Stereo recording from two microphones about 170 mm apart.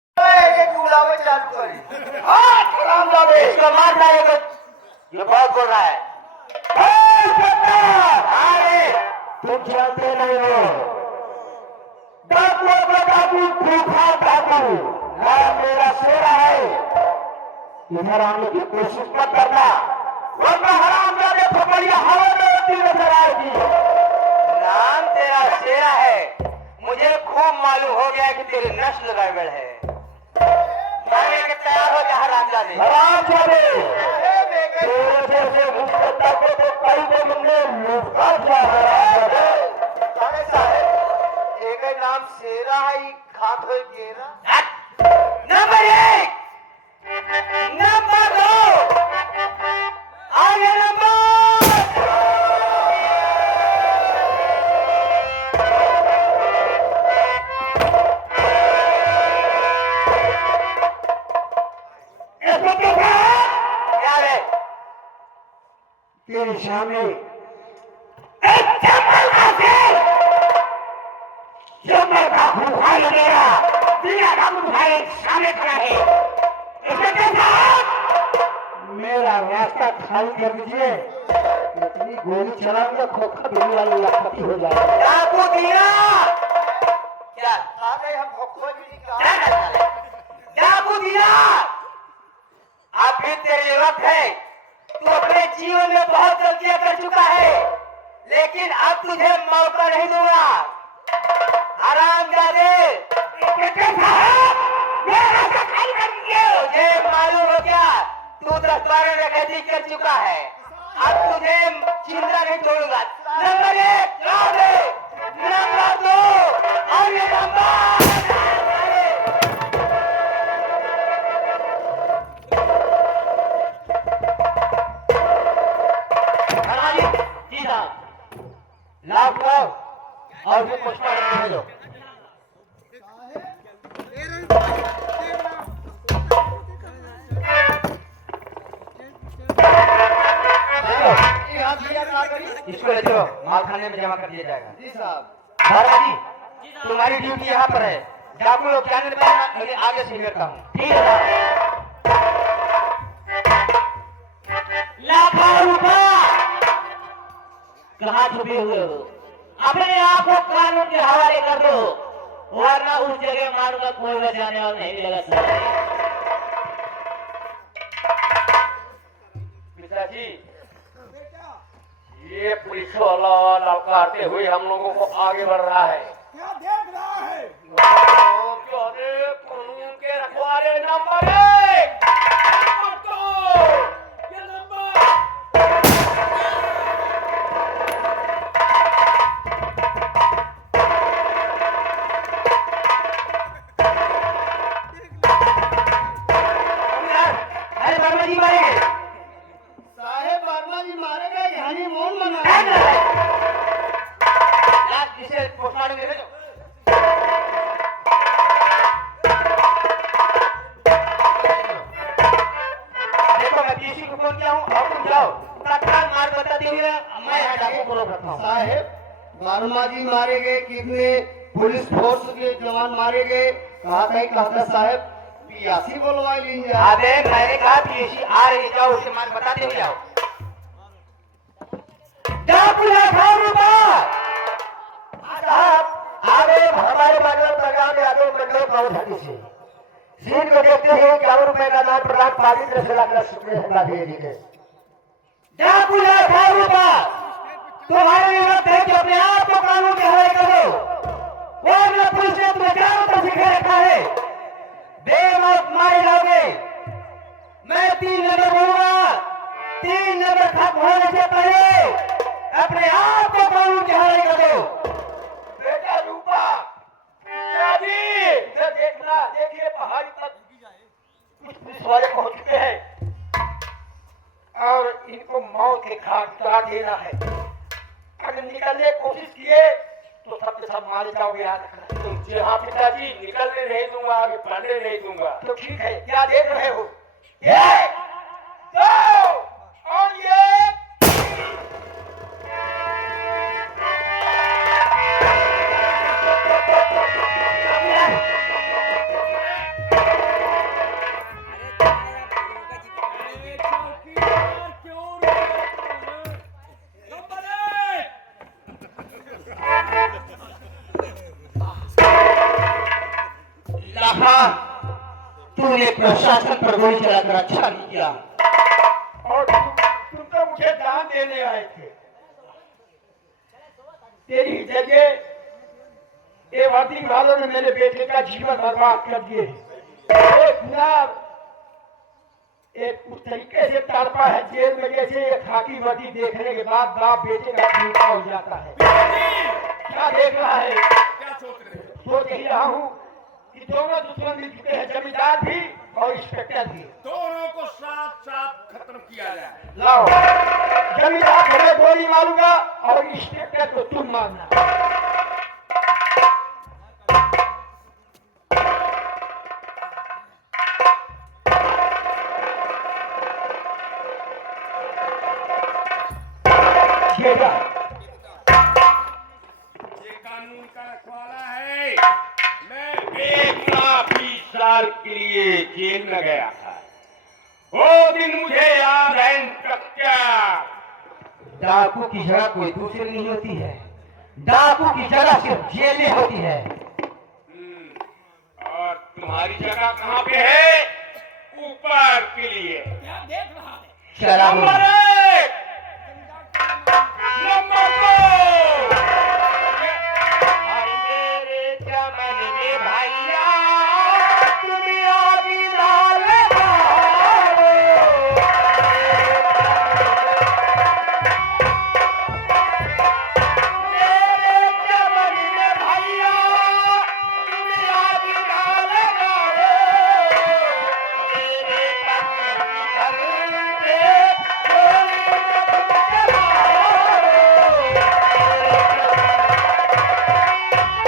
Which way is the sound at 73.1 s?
45° left (ahead or behind).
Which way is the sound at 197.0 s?
50° left (ahead or behind).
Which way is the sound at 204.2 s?
50° left (ahead or behind).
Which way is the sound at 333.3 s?
50° left (ahead or behind).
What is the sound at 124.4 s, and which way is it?
Music, 45° left (ahead or behind).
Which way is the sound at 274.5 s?
50° left (ahead or behind).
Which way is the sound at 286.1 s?
50° left (ahead or behind).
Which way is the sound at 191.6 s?
45° left (ahead or behind).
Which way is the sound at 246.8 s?
50° left (ahead or behind).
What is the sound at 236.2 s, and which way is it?
A man's voice, 50° left (ahead or behind).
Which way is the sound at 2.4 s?
50° left (ahead or behind).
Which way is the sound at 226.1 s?
45° left (ahead or behind).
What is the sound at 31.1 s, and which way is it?
A man's voice, 45° left (ahead or behind).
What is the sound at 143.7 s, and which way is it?
A man's voice, 50° left (ahead or behind).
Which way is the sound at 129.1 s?
45° left (ahead or behind).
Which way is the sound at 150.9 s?
50° left (ahead or behind).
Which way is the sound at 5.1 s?
45° left (ahead or behind).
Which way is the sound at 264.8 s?
25° right (ahead or behind).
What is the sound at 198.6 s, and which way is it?
Music, 50° left (ahead or behind).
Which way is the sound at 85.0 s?
45° left (ahead or behind).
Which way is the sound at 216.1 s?
45° left (ahead or behind).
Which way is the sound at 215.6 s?
50° left (ahead or behind).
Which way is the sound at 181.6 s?
50° left (ahead or behind).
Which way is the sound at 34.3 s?
50° left (ahead or behind).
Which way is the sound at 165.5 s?
50° left (ahead or behind).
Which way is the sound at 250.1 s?
15° right (ahead or behind).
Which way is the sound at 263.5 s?
50° left (ahead or behind).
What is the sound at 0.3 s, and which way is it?
Crowd, 50° left (ahead or behind).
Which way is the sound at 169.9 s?
50° left (ahead or behind).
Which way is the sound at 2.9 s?
50° left (ahead or behind).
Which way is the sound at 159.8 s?
45° left (ahead or behind).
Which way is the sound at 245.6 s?
45° left (ahead or behind).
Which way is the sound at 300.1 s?
50° left (ahead or behind).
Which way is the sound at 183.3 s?
50° left (ahead or behind).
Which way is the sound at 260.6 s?
15° right (ahead or behind).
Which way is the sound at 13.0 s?
45° left (ahead or behind).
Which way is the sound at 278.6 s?
50° left (ahead or behind).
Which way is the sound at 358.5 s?
45° left (ahead or behind).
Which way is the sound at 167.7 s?
45° left (ahead or behind).